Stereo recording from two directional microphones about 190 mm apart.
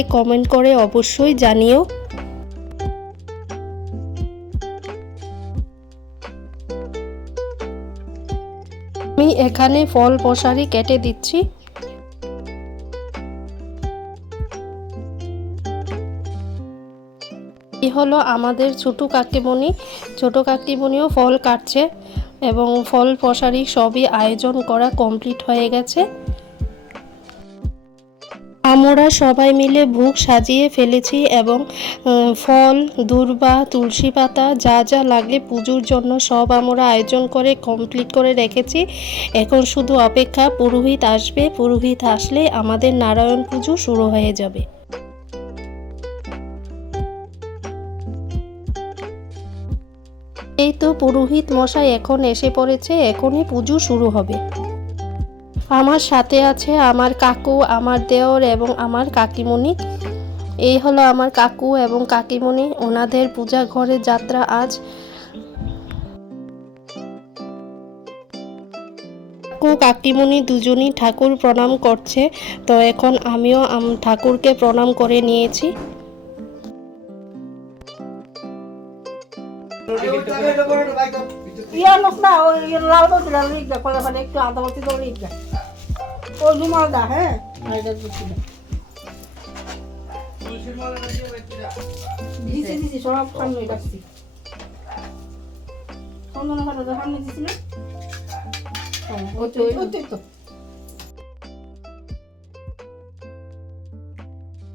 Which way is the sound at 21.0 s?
25° left (ahead or behind).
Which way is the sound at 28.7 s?
30° left (ahead or behind).